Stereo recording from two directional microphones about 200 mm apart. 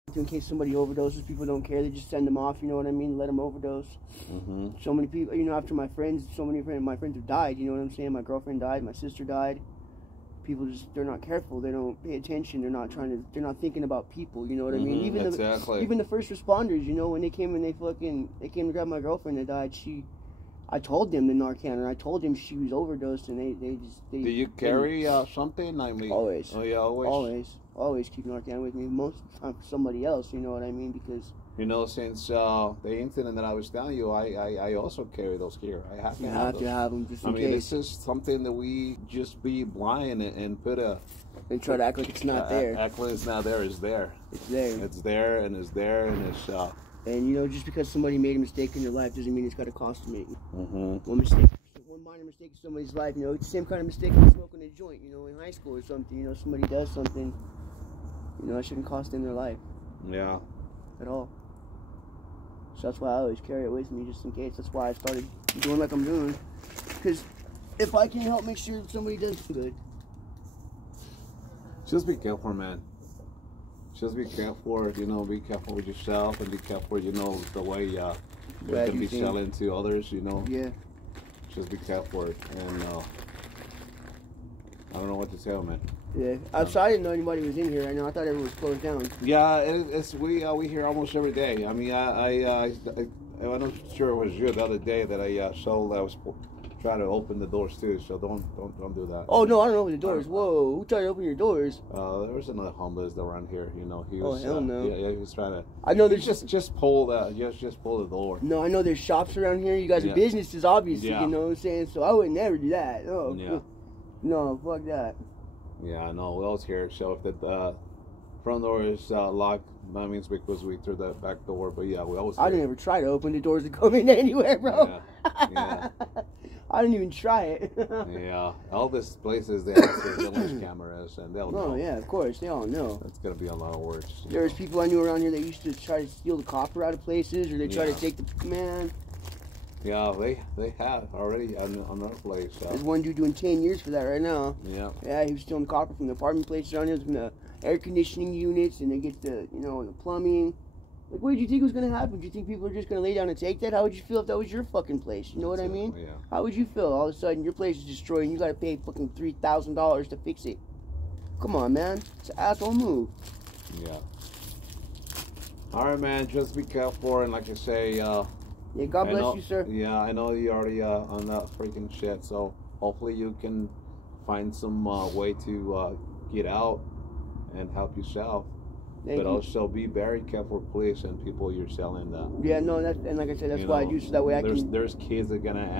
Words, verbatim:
In case somebody overdoses, people don't care. They just send them off, you know what I mean? Let them overdose. Mm-hmm. So many people, you know, after my friends, so many of my friends have died, you know what I'm saying? My girlfriend died, my sister died. People just, they're not careful. They don't pay attention. They're not trying to, they're not thinking about people, you know what mm-hmm, I mean? Even exactly. the even the first responders, you know, when they came and they fucking, they came to grab my girlfriend that died, she, I told them the Narcan, or I told them she was overdosed, and they, they just, they... Do you carry uh, something? I mean... Always. Oh, yeah, always? Always. Always keep Narcan with me, most of the time for somebody else, you know what I mean, because... You know, since uh, the incident that I was telling you, I, I, I also carry those here. I have to you have, have to have them, just in I mean, case. This is something that we just be blind and, and put a... And try to act like it's not uh, there. Act like it's not there, it's there. It's there. It's there, and it's there, and it's... Uh, and, you know, just because somebody made a mistake in their life doesn't mean it's got to cost them anything. Mm-hmm. One mistake, one minor mistake in somebody's life, you know, it's the same kind of mistake as smoking a joint, you know, in high school or something. You know, somebody does something, you know, that shouldn't cost them their life. Yeah. At all. So that's why I always carry it with me, just in case. That's why I started doing like I'm doing. Because if I can help make sure that somebody does good. Just be careful, man. Just be careful, you know, be careful with yourself, and be careful, you know, the way uh, you can be think. selling to others, you know. Yeah. Just be careful, and uh, I don't know what to tell, man. Yeah, I'm sorry I didn't know anybody was in here. I know I thought everyone was closed down. Yeah, it, it's we uh, we hear almost every day. I mean, I I, uh, I I'm not sure it was you the other day that I uh, sold. I was trying to open the doors too, so don't don't don't do that. Oh no, I don't open the doors. Whoa, who tried to open your doors? Uh, there was another homeless around here. You know, he was. Oh hell uh, no. Yeah, yeah, he was trying to. I know there's just just pull the just just pull the door. No, I know there's shops around here. You guys yeah. are businesses, obviously. Yeah. You know what I'm saying? So I would never do that. Oh yeah. No, fuck that. Yeah, I know. Well, it's here. So if the uh, front door is uh, locked, that means because we threw that back door. But yeah, we always. I didn't ever try to open the doors to come in anywhere, bro. Yeah. yeah. I didn't even try it. yeah, all these places they have surveillance cameras, and they'll. Oh know. yeah, of course they all know. That's gonna be a lot of work. There's people I knew around here that used to try to steal the copper out of places, or they try yeah. to take the man. Yeah, they they have already on another place. So. There's one dude doing ten years for that right now. Yeah. Yeah, he was stealing copper from the apartment places around here, from the air conditioning units, and they get the you know the plumbing. Like, what did you think was going to happen? Did you think people were just going to lay down and take that? How would you feel if that was your fucking place? You know what I mean? Yeah. How would you feel? All of a sudden, your place is destroyed and you got to pay fucking three thousand dollars to fix it. Come on, man. It's an asshole move. Yeah. All right, man. Just be careful. And like I say... Uh, yeah, God bless know, you, sir. Yeah, I know you're already uh, on that freaking shit. So, hopefully you can find some uh, way to uh, get out and help yourself. Thank but you. also be very careful, please, and people you're selling that. Yeah, no, that's, and like I said, that's you why know, I do so that way I there's, can. There's kids that are gonna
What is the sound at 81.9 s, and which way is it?
Speech, 40° left (ahead or behind).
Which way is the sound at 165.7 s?
40° left (ahead or behind).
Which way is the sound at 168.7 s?
5° right (ahead or behind).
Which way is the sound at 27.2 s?
15° left (ahead or behind).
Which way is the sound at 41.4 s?
15° left (ahead or behind).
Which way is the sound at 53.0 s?
15° left (ahead or behind).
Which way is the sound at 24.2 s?
35° left (ahead or behind).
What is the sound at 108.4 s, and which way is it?
Speech, 5° left (ahead or behind).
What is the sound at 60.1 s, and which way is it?
Speech, 55° left (ahead or behind).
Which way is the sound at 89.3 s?
35° left (ahead or behind).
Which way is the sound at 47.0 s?
50° left (ahead or behind).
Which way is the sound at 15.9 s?
15° left (ahead or behind).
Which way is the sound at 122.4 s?
15° left (ahead or behind).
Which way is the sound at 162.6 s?
Centre (ahead or behind).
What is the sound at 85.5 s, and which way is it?
Speech, 40° left (ahead or behind).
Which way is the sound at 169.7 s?
40° left (ahead or behind).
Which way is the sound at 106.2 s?
30° left (ahead or behind).